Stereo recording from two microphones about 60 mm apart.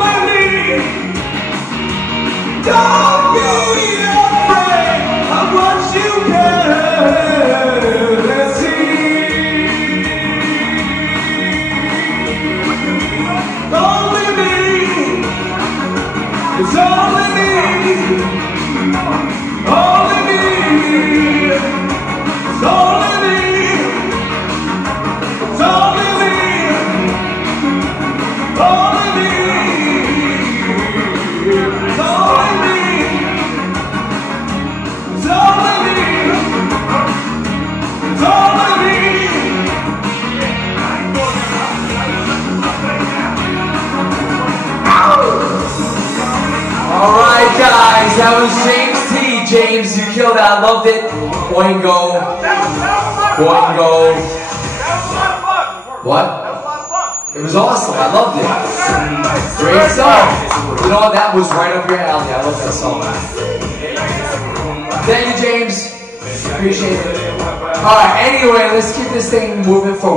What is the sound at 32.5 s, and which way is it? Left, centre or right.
Music, left.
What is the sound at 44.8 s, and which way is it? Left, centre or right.
Music, centre.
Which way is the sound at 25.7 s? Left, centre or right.
Right.